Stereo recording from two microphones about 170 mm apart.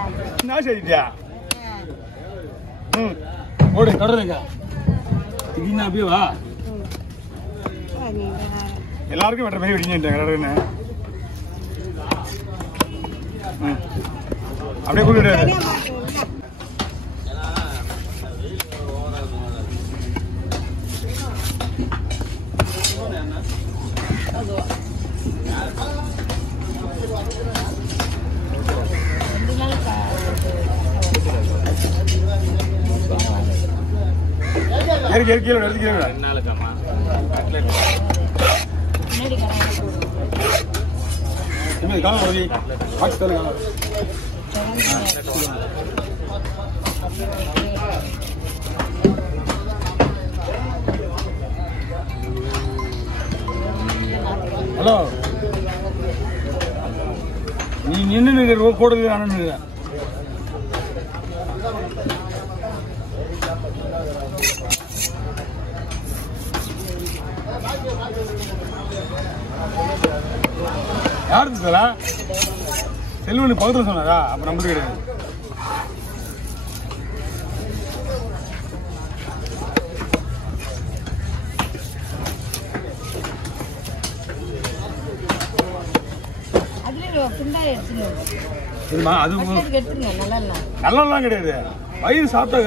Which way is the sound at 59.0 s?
10° right (ahead or behind).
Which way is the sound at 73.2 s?
15° right (ahead or behind).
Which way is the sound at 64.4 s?
65° right (ahead or behind).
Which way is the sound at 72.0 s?
65° right (ahead or behind).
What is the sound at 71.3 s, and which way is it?
A man's voice, 15° right (ahead or behind).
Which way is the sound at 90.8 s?
15° right (ahead or behind).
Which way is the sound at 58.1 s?
10° right (ahead or behind).